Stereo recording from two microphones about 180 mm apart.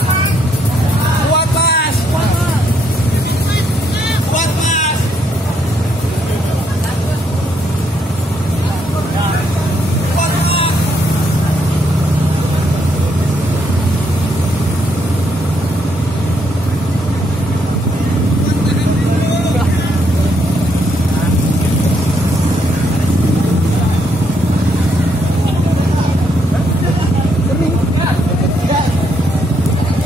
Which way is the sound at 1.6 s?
60° left (ahead or behind).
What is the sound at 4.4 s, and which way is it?
Vehicle, 40° left (ahead or behind).